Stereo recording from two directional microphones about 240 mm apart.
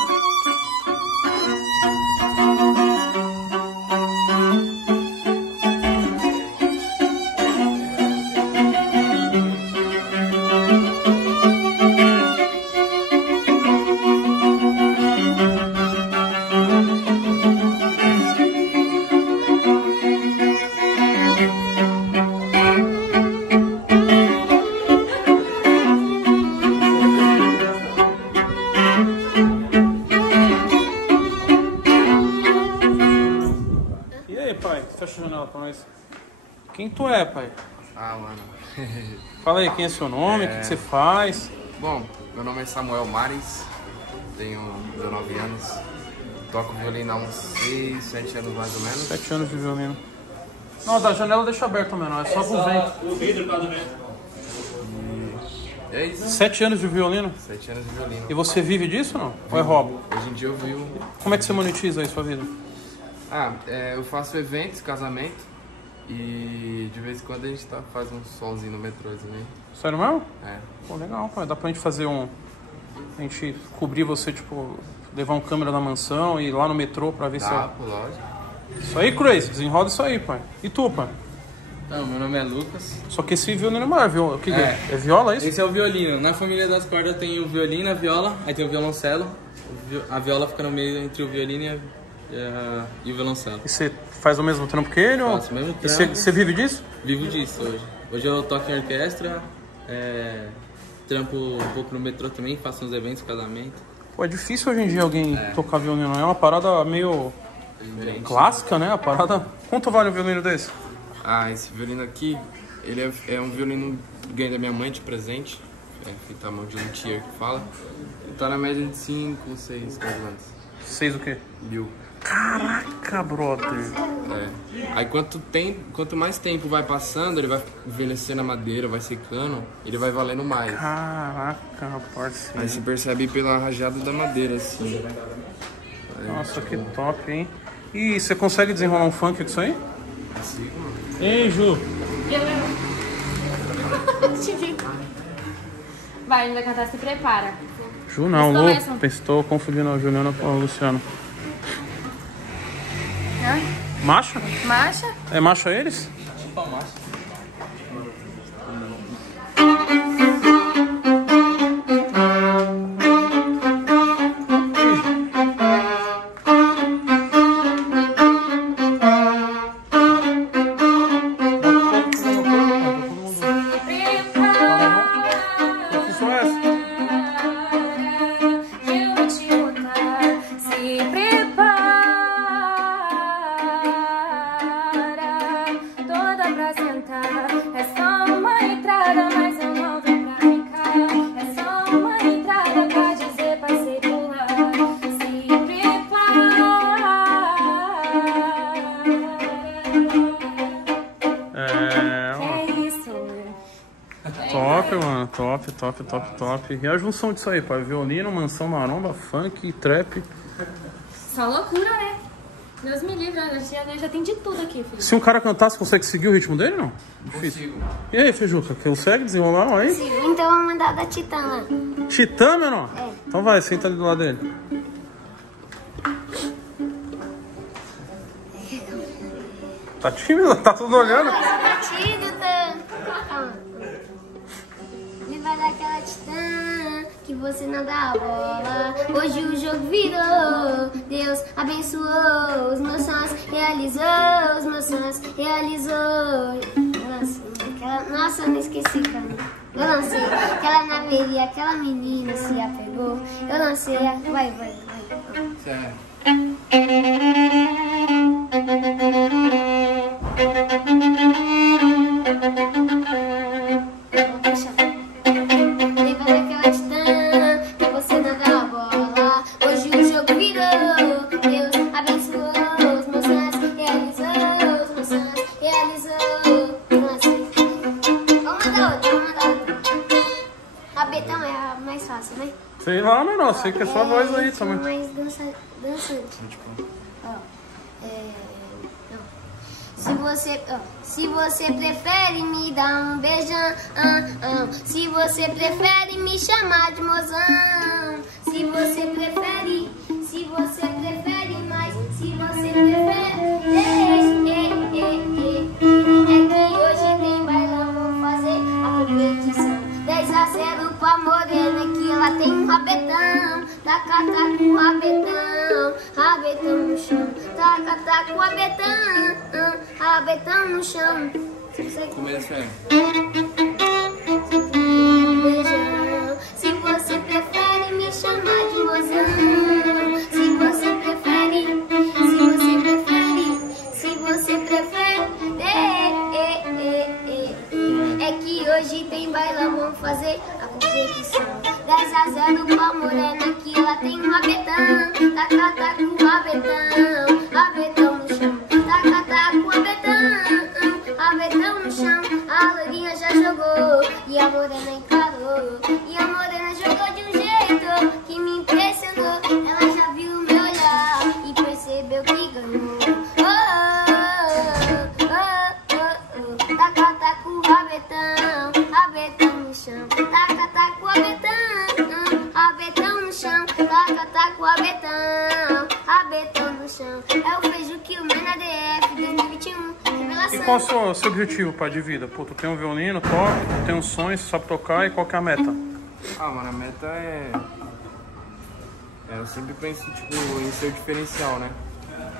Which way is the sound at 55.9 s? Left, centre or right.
Centre.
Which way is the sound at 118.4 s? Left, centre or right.
Centre.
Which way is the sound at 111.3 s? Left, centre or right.
Right.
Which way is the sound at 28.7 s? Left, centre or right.
Right.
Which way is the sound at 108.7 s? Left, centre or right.
Centre.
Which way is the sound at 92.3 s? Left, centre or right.
Centre.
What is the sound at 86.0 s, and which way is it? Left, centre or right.
A man's voice, right.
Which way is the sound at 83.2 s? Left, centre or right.
Centre.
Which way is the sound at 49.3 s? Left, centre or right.
Centre.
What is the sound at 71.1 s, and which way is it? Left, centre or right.
Speech, centre.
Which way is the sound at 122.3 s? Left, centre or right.
Centre.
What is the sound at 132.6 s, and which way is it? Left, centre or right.
A man's voice, right.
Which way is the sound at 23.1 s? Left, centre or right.
Right.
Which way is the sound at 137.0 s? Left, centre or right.
Centre.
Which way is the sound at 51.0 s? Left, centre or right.
Centre.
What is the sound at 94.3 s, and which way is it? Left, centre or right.
Speech, centre.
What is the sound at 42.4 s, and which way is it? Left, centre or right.
A man's voice, centre.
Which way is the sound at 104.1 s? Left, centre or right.
Centre.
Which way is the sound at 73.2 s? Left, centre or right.
Right.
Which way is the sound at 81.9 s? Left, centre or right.
Centre.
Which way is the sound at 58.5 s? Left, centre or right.
Centre.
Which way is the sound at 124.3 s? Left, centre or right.
Right.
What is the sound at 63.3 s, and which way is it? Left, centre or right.
Speech, centre.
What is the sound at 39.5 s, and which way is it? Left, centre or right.
Speech, centre.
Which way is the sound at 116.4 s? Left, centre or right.
Right.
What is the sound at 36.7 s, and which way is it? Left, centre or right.
Speech, centre.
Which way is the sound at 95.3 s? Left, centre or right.
Centre.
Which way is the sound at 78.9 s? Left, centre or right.
Centre.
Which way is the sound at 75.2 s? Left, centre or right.
Centre.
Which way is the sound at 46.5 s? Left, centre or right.
Centre.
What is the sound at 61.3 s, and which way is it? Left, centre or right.
Speech, centre.